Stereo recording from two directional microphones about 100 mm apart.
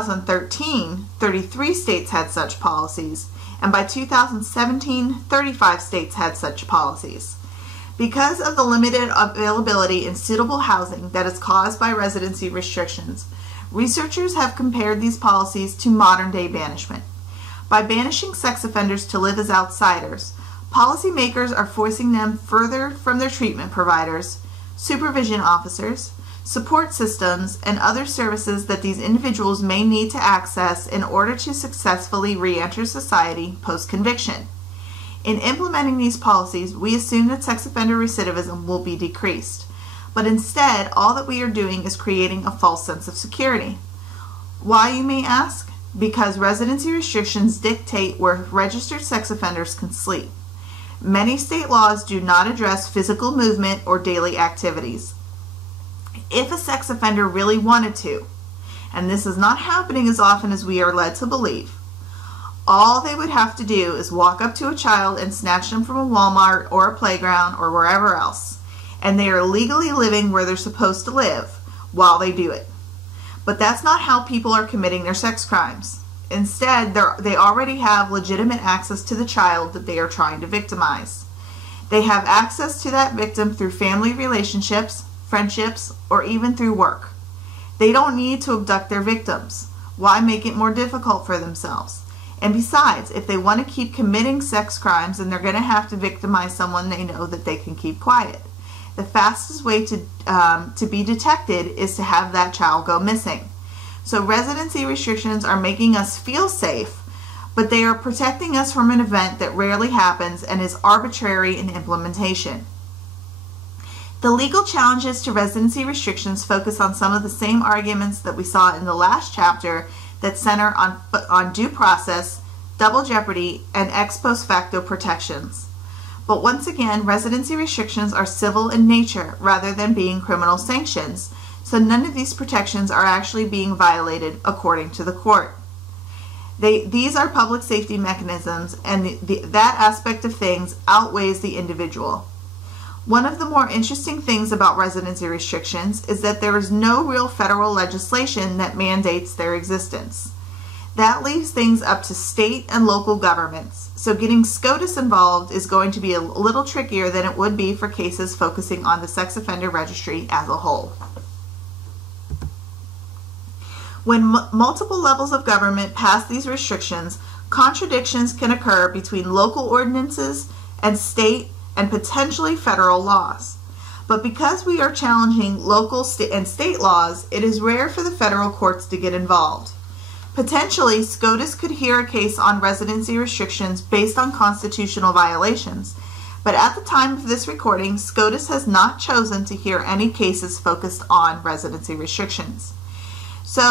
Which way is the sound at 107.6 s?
25° left (ahead or behind).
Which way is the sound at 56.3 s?
25° left (ahead or behind).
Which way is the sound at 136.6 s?
20° left (ahead or behind).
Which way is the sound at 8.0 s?
25° left (ahead or behind).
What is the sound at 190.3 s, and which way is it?
Speech, 25° left (ahead or behind).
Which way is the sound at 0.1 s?
20° left (ahead or behind).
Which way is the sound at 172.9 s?
15° left (ahead or behind).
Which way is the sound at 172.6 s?
25° left (ahead or behind).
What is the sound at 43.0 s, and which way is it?
Speech, 25° left (ahead or behind).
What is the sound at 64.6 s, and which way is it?
A woman's voice, 25° left (ahead or behind).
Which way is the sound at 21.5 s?
25° left (ahead or behind).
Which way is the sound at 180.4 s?
25° left (ahead or behind).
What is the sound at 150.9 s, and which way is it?
Speech, 30° left (ahead or behind).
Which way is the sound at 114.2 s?
25° left (ahead or behind).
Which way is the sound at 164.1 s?
25° left (ahead or behind).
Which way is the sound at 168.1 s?
25° left (ahead or behind).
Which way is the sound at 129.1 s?
20° left (ahead or behind).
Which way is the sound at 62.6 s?
25° left (ahead or behind).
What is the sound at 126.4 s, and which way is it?
A woman's voice, 25° left (ahead or behind).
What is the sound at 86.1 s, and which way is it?
A woman's voice, 25° left (ahead or behind).